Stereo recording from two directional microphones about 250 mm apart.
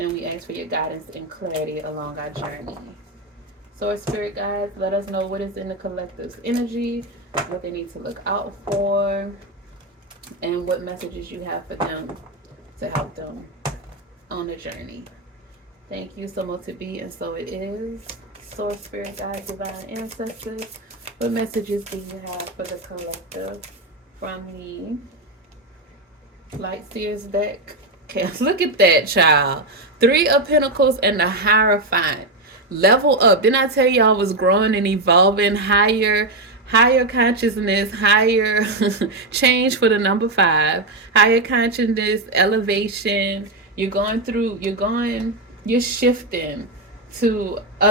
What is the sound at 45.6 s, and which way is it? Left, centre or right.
Speech, right.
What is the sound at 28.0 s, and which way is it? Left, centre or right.
A woman's voice, right.